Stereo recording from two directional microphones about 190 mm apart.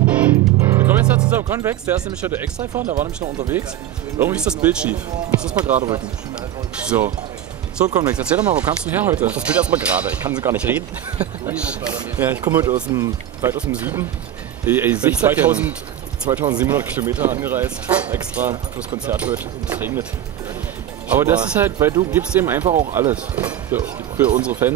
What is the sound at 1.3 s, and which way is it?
Speech, 10° right (ahead or behind).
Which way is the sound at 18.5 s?
20° right (ahead or behind).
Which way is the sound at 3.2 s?
10° right (ahead or behind).